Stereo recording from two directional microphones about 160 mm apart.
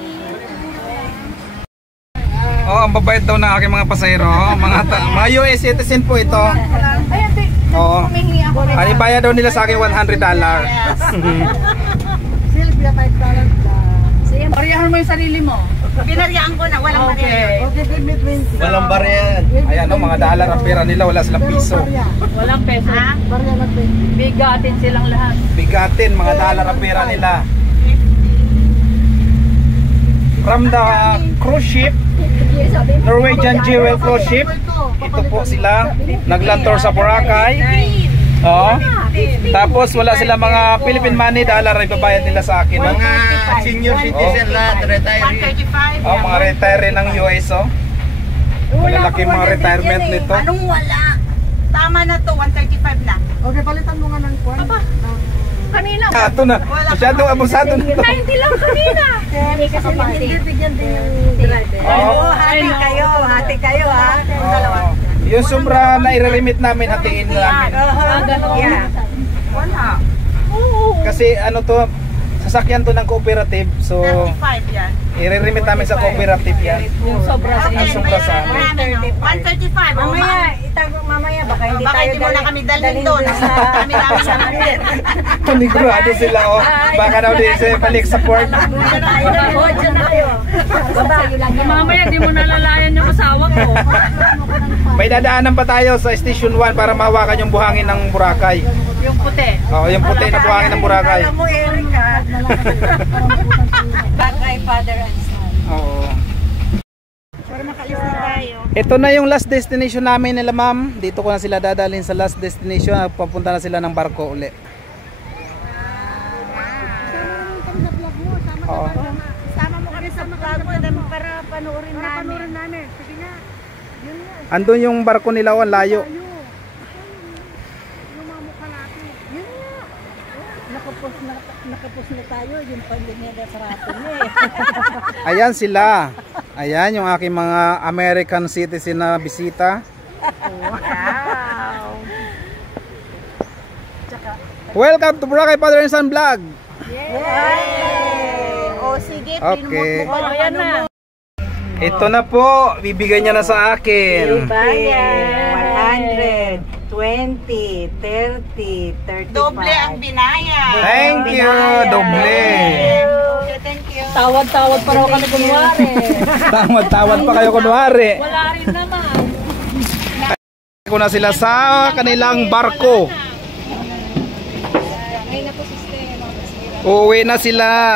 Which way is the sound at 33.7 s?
5° right (ahead or behind).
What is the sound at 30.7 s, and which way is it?
Speech, 15° right (ahead or behind).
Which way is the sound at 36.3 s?
5° right (ahead or behind).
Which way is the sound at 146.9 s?
20° left (ahead or behind).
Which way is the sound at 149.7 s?
Centre (ahead or behind).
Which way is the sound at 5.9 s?
25° left (ahead or behind).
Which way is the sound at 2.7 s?
Centre (ahead or behind).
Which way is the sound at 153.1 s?
Centre (ahead or behind).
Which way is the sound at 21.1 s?
5° left (ahead or behind).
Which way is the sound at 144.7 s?
5° left (ahead or behind).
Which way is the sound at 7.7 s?
20° left (ahead or behind).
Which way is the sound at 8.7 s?
10° left (ahead or behind).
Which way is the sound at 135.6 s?
Centre (ahead or behind).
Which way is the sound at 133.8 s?
10° left (ahead or behind).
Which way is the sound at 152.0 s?
Centre (ahead or behind).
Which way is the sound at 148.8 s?
25° right (ahead or behind).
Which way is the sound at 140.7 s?
5° right (ahead or behind).